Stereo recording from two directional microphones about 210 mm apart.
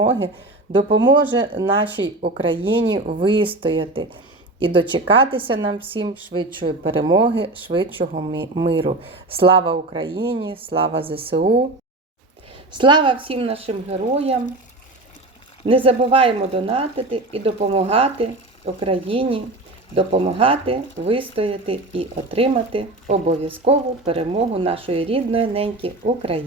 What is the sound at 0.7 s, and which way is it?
Speech, 55° right (ahead or behind).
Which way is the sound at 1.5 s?
25° right (ahead or behind).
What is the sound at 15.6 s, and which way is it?
Speech, 25° right (ahead or behind).